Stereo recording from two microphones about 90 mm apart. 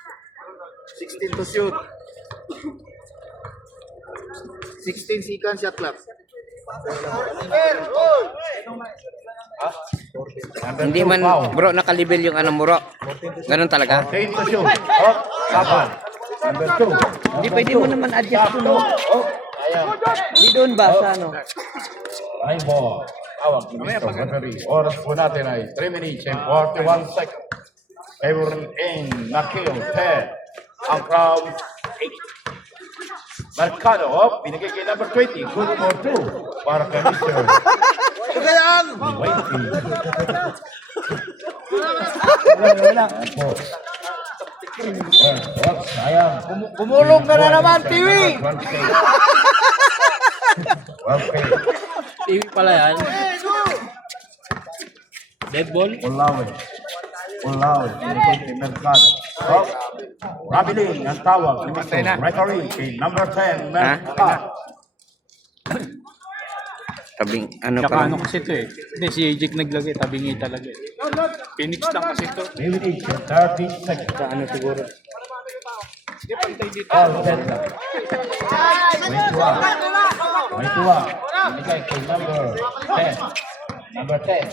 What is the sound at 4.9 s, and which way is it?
Speech, 25° left (ahead or behind).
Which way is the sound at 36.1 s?
15° left (ahead or behind).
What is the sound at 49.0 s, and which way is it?
Speech, centre (ahead or behind).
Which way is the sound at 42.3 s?
15° left (ahead or behind).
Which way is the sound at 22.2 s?
30° right (ahead or behind).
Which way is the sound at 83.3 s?
10° right (ahead or behind).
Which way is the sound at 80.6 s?
15° left (ahead or behind).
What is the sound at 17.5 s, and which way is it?
Speech, 35° right (ahead or behind).